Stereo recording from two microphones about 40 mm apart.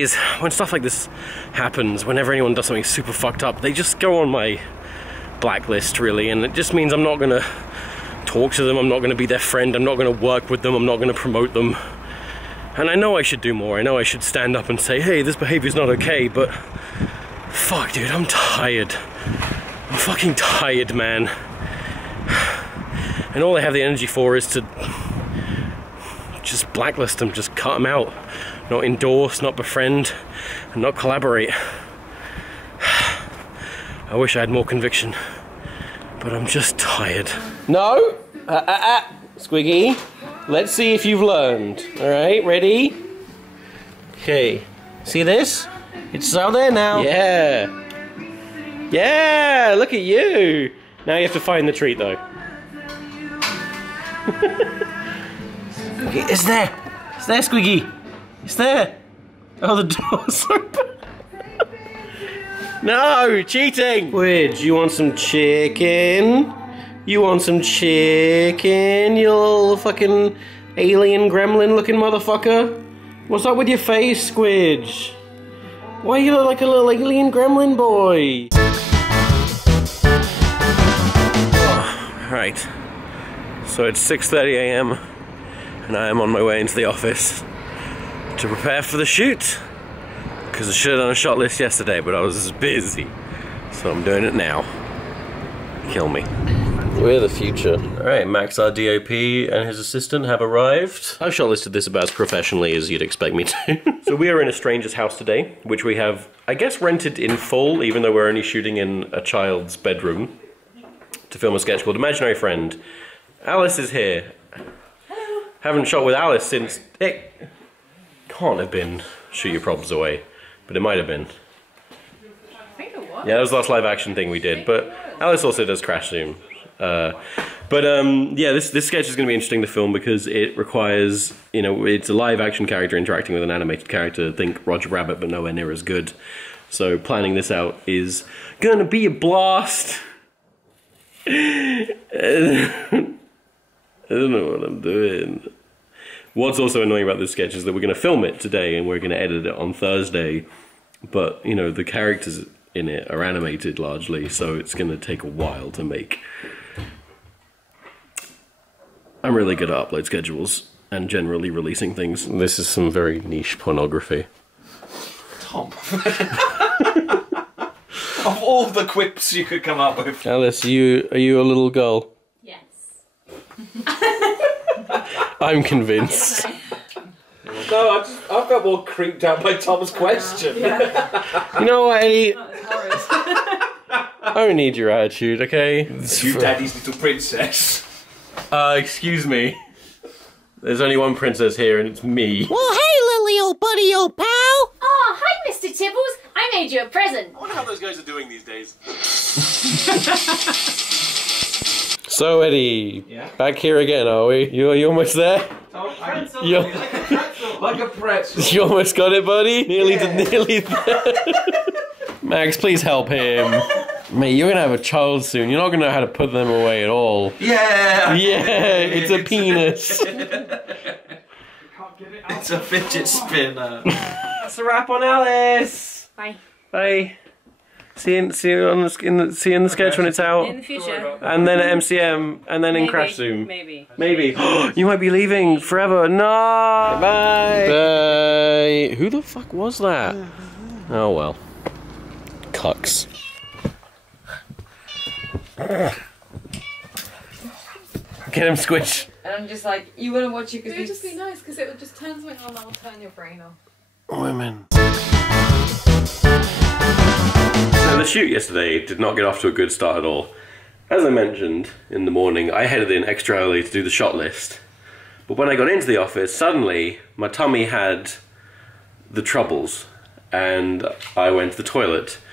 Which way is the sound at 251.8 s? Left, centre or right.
Centre.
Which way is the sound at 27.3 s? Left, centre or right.
Centre.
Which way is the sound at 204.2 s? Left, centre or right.
Centre.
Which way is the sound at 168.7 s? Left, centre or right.
Left.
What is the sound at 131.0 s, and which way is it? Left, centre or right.
Speech, centre.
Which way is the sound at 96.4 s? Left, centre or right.
Centre.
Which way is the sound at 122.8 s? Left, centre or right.
Centre.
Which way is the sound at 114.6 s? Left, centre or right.
Centre.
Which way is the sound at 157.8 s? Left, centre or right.
Centre.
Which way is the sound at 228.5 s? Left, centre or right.
Centre.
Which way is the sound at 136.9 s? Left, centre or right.
Centre.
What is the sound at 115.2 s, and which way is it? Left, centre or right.
Speech, centre.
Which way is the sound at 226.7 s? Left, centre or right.
Centre.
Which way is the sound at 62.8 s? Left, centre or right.
Centre.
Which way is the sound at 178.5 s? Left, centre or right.
Centre.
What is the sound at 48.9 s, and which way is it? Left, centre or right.
Speech, centre.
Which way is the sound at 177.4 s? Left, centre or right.
Centre.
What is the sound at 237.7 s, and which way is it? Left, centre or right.
Speech, centre.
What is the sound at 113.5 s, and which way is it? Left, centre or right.
Speech, centre.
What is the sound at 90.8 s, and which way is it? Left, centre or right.
Speech, centre.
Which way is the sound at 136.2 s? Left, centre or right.
Centre.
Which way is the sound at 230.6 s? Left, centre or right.
Centre.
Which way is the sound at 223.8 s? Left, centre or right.
Centre.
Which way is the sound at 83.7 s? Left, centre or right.
Centre.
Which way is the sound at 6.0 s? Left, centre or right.
Centre.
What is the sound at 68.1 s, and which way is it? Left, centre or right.
Speech, centre.